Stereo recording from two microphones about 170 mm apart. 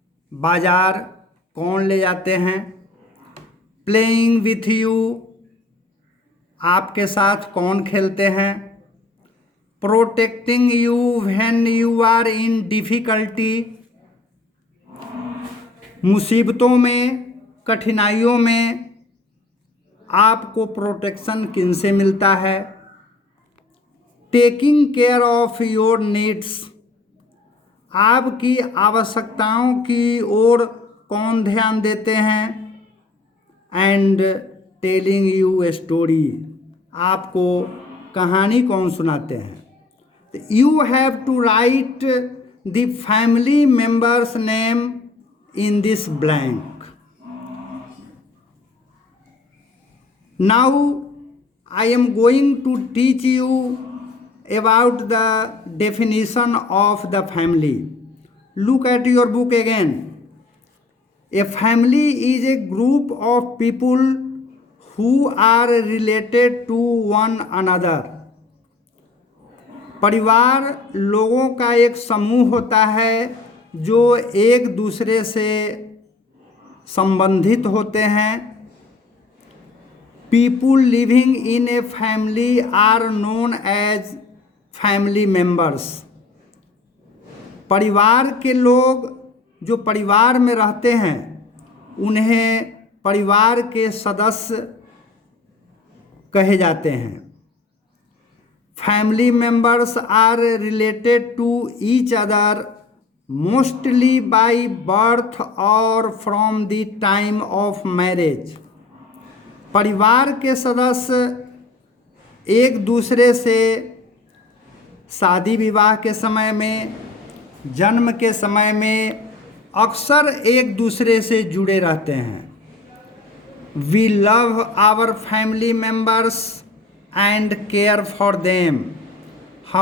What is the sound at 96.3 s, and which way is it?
Mantra, 35° left (ahead or behind).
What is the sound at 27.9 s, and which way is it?
Speech, 30° left (ahead or behind).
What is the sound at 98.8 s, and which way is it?
Mantra, 35° left (ahead or behind).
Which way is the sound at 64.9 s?
40° left (ahead or behind).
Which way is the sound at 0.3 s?
30° left (ahead or behind).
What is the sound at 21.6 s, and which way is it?
Speech, 35° left (ahead or behind).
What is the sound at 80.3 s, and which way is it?
Speech, 40° left (ahead or behind).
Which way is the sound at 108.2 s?
30° left (ahead or behind).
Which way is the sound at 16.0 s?
35° left (ahead or behind).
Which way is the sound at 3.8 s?
35° left (ahead or behind).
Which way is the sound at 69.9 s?
35° left (ahead or behind).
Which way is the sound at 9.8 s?
35° left (ahead or behind).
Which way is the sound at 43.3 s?
35° left (ahead or behind).